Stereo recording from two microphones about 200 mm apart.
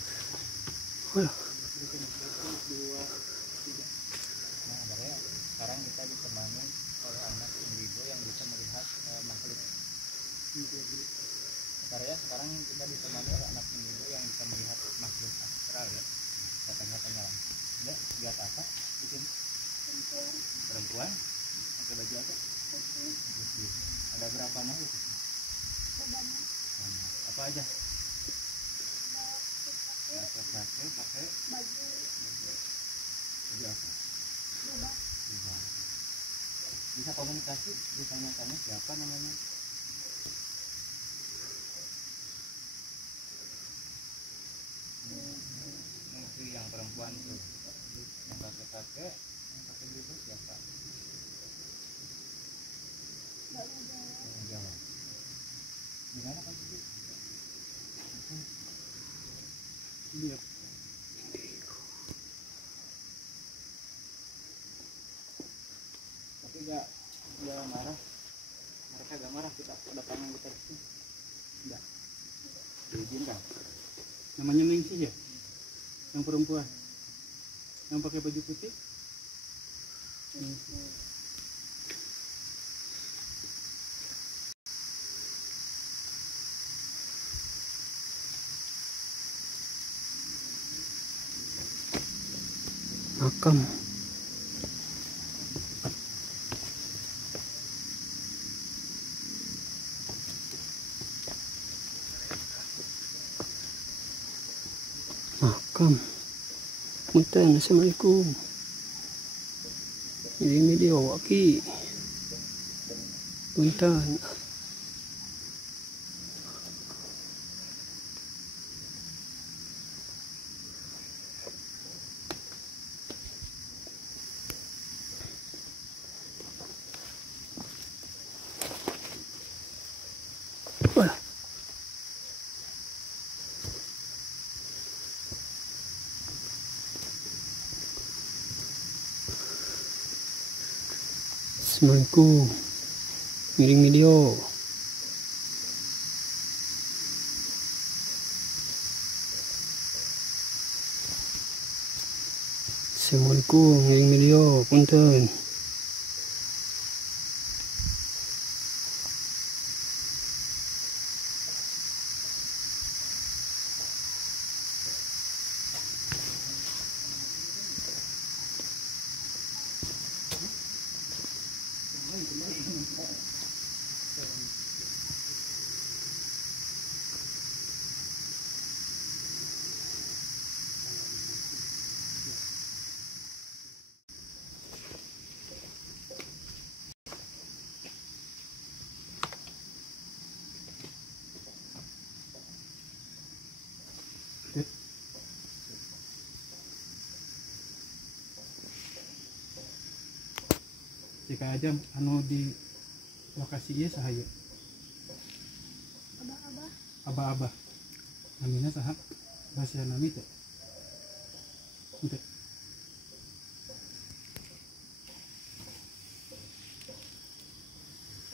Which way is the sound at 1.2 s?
Centre (ahead or behind).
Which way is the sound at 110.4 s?
10° right (ahead or behind).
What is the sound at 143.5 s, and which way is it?
Cricket, 30° right (ahead or behind).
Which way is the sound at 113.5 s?
Centre (ahead or behind).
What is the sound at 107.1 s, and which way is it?
Speech, 25° right (ahead or behind).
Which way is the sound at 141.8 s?
20° right (ahead or behind).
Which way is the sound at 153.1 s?
15° right (ahead or behind).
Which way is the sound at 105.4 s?
20° right (ahead or behind).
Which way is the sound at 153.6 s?
25° right (ahead or behind).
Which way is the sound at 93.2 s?
5° right (ahead or behind).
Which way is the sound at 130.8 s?
5° left (ahead or behind).